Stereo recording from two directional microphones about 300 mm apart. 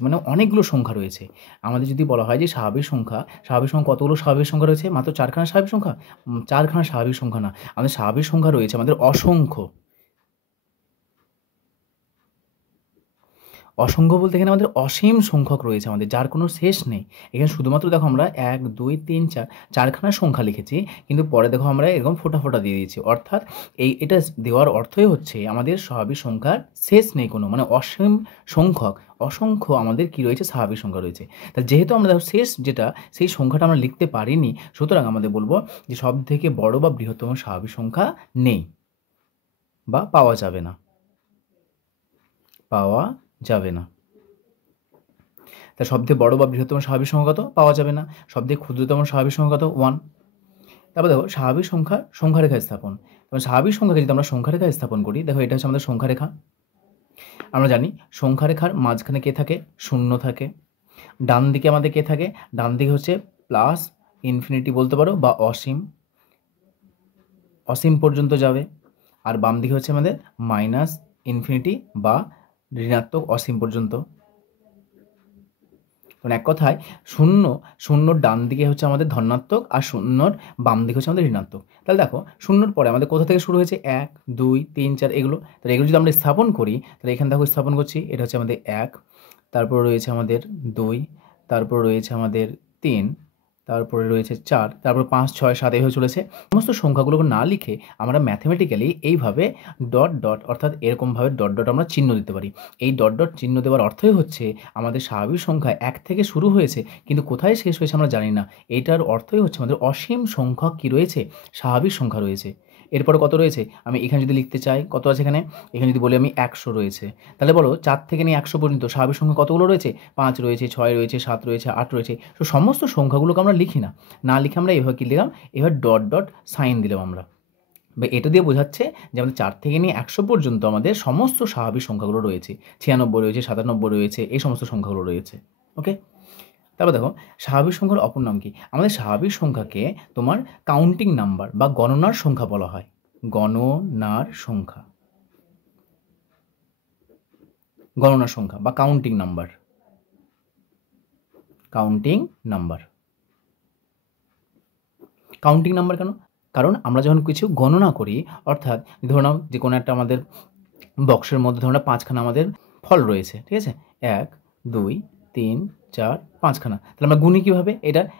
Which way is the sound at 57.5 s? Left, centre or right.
Left.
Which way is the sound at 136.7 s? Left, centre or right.
Left.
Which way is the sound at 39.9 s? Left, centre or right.
Left.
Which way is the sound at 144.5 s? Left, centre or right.
Left.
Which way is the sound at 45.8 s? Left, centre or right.
Left.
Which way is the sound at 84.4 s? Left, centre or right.
Left.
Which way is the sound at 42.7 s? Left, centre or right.
Left.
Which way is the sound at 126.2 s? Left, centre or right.
Left.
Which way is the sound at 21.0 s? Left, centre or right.
Left.